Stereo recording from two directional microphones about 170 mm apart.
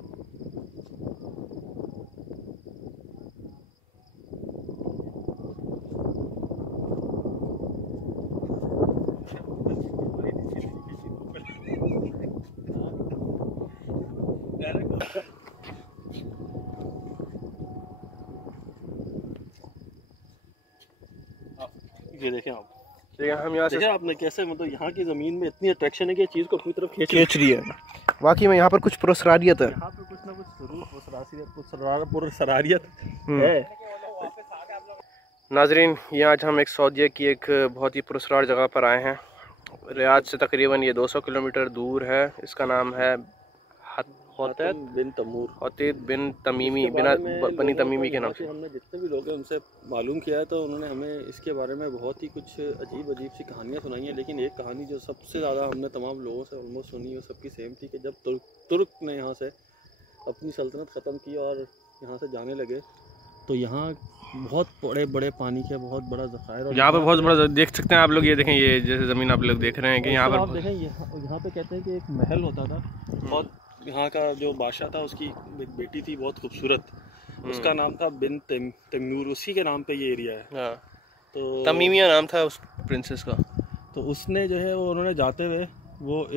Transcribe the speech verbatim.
ये देखें आप, देखिए हम यहाँ से आपने कैसे मतलब यहाँ की ज़मीन में इतनी अट्रैक्शन है कि चीज़ को अपनी तरफ खींच रही है। वाकई में यहाँ पर कुछ पुरसरारियत है, यहाँ पर कुछ ना कुछ जरूर पुरसरारियत है। नाजरीन, ये आज हम एक सऊदीया की एक बहुत ही पुरसरार जगह पर आए हैं। रियाद से तकरीबन ये दो सौ किलोमीटर दूर है। इसका नाम है होतैत बिन तमूर, होतैत बिन तमीमी, बिना बनी तमीमी के नाम से। हमने जितने भी लोग हैं उनसे मालूम किया है तो उन्होंने हमें इसके बारे में बहुत ही कुछ अजीब अजीब सी कहानियाँ सुनाई हैं, लेकिन एक कहानी जो सबसे ज़्यादा हमने तमाम लोगों से ऑलमोस्ट सुनी है, सबकी सेम थी कि जब तुर्क तुर्क ने यहाँ से अपनी सल्तनत ख़त्म की और यहाँ से जाने लगे तो यहाँ बहुत बड़े बड़े पानी के बहुत बड़ा ज़खायर, और यहाँ पे बहुत बड़ा देख सकते हैं आप लोग। ये देखें, ये जैसे ज़मीन आप लोग देख रहे हैं कि यहाँ पर आप देखें, यहाँ पे कहते हैं कि एक महल होता था। बहुत यहाँ का जो बादशाह था उसकी एक बेटी थी बहुत खूबसूरत, उसका नाम था बिन तैमूर, उसी के नाम पे ये एरिया है। हाँ। तो तमीमिया नाम था उस प्रिंसेस का। तो उसने जो है वो उन्होंने जाते हुए वो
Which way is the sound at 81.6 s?
Centre (ahead or behind).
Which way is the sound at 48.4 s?
40° right (ahead or behind).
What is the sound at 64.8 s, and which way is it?
Speech, 50° right (ahead or behind).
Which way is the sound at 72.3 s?
60° left (ahead or behind).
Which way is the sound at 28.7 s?
5° left (ahead or behind).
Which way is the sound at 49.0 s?
60° right (ahead or behind).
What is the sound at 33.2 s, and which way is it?
Speech, 15° left (ahead or behind).